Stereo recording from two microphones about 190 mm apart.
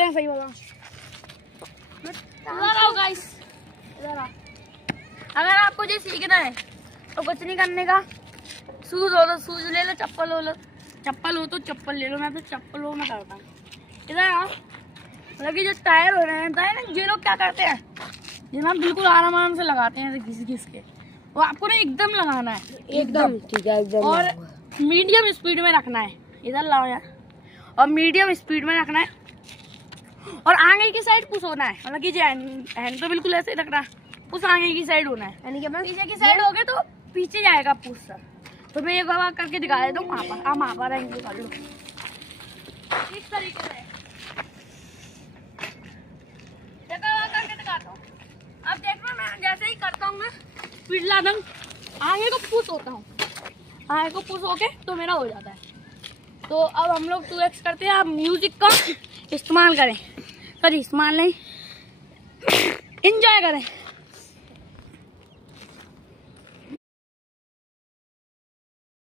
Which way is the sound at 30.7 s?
15° left (ahead or behind).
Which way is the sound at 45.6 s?
5° left (ahead or behind).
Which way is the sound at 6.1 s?
5° right (ahead or behind).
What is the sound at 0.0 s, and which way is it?
Speech, 45° left (ahead or behind).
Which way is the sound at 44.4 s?
20° left (ahead or behind).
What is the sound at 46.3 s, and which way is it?
Vehicle, 5° left (ahead or behind).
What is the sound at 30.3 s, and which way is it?
A woman's voice, 5° right (ahead or behind).